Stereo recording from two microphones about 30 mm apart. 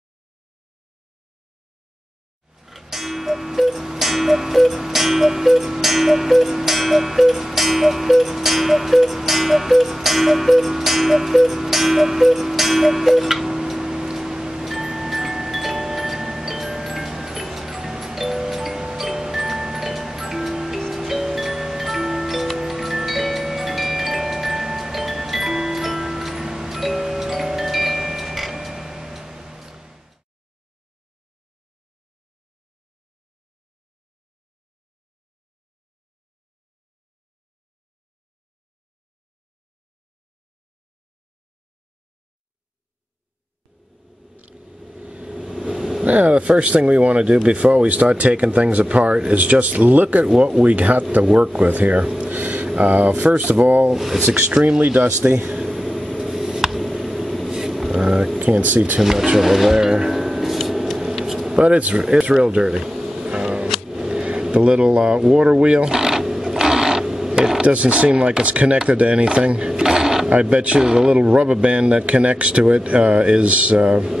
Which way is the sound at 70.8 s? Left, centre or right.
Right.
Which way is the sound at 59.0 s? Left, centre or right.
Centre.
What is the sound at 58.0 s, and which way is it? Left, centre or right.
Speech, right.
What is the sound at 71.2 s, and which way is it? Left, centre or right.
Speech, right.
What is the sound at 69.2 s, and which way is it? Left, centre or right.
Speech, right.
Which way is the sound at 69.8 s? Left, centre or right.
Centre.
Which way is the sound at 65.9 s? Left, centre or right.
Centre.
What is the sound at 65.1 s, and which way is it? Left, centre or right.
Speech, right.